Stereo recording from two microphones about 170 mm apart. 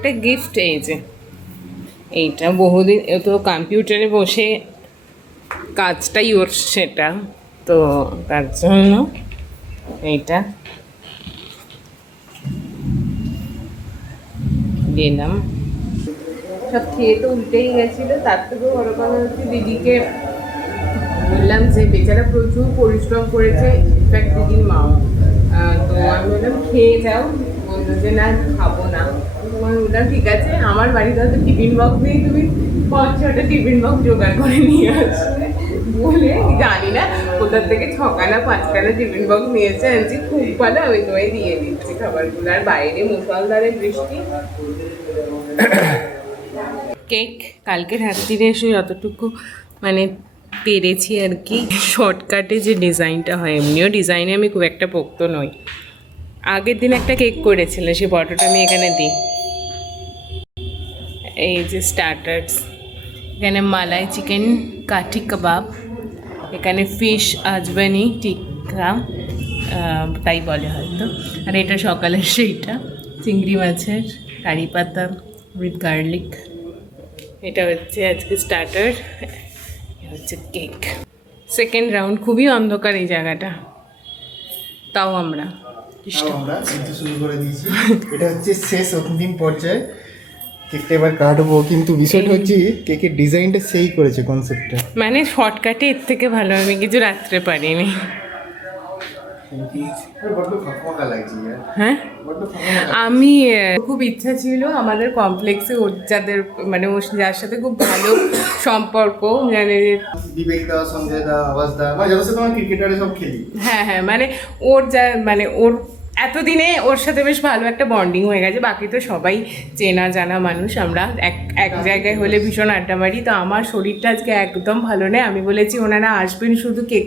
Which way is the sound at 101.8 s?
5° left (ahead or behind).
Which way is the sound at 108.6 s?
Centre (ahead or behind).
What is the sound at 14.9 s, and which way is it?
Speech, centre (ahead or behind).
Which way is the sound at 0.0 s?
Centre (ahead or behind).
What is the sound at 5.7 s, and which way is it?
Speech, 5° left (ahead or behind).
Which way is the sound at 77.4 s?
Centre (ahead or behind).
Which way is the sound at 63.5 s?
Centre (ahead or behind).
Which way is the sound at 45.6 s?
10° left (ahead or behind).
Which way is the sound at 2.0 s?
Centre (ahead or behind).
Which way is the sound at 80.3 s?
Centre (ahead or behind).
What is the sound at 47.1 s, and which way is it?
Speech, 5° right (ahead or behind).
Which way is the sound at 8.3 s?
5° left (ahead or behind).